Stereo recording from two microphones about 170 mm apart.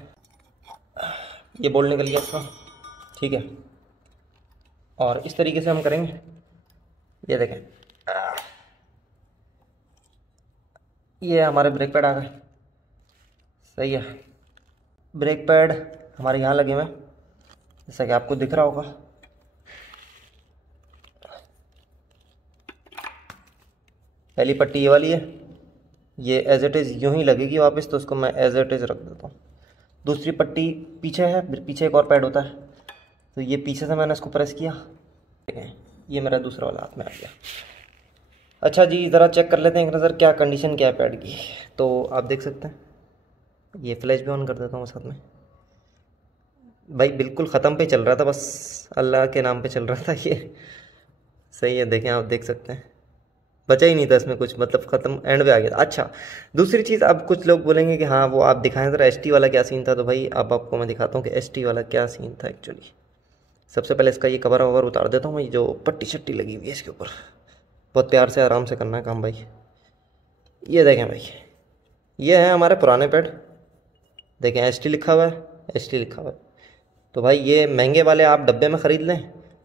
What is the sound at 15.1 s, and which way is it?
A man's voice, 25° right (ahead or behind).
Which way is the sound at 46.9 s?
20° right (ahead or behind).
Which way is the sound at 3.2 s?
30° right (ahead or behind).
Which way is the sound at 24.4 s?
20° right (ahead or behind).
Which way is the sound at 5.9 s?
15° right (ahead or behind).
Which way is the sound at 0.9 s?
35° right (ahead or behind).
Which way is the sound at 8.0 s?
20° right (ahead or behind).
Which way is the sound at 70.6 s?
20° right (ahead or behind).